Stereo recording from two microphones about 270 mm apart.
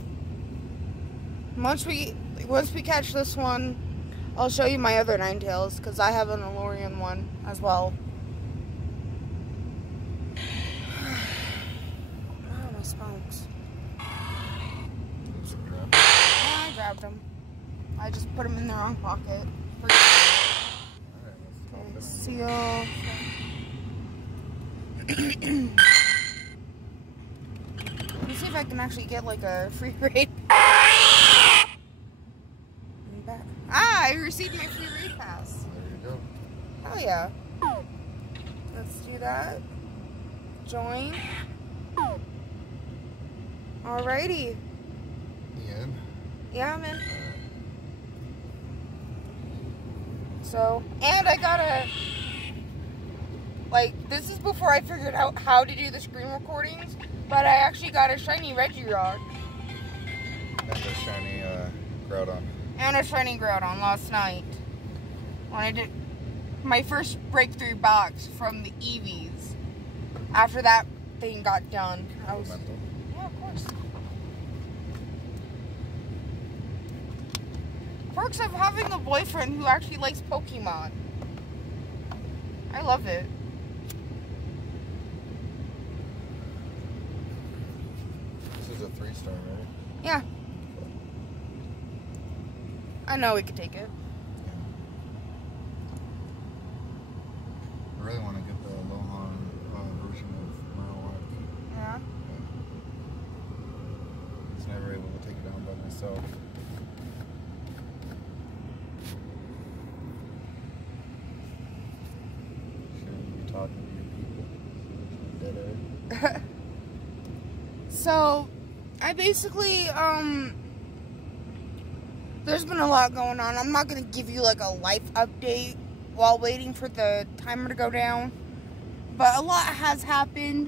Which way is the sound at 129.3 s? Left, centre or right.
Centre.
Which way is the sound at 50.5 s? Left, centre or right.
Centre.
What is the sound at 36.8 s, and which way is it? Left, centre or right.
Vehicle, centre.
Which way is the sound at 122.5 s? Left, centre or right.
Centre.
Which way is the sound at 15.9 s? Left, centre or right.
Right.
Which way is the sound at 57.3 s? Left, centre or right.
Centre.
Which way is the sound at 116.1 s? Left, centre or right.
Centre.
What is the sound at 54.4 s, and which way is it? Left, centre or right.
Speech, centre.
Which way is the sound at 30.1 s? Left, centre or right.
Right.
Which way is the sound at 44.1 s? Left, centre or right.
Centre.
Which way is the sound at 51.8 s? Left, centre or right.
Centre.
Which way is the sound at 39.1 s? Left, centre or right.
Centre.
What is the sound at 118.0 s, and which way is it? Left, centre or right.
Speech, centre.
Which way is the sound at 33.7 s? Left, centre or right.
Centre.